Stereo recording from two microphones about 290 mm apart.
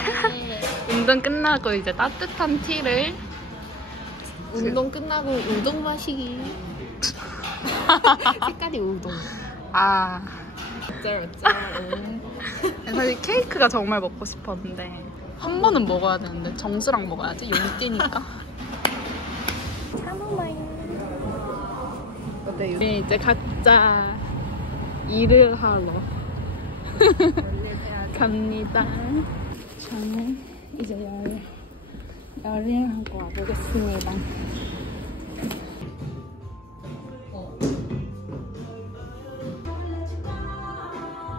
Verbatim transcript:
운동 끝나고 이제 따뜻한 티를 운동 끝나고 우동 마시기. 색깔이 우동. 아 짤짤. 사실 케이크가 정말 먹고 싶었는데 한 번은 먹어야 되는데 정수랑 먹어야지. 용띠니까. 참아봐요. 어때? 우리 이제 각자 일을 하러 갑니다. 저는 이제 열, 열일 하고 와보겠습니다.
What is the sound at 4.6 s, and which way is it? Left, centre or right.
A woman's voice, centre.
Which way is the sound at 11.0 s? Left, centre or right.
Centre.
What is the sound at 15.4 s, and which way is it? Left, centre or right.
A woman's voice, centre.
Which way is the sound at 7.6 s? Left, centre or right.
Centre.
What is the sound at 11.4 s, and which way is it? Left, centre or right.
A woman's voice, centre.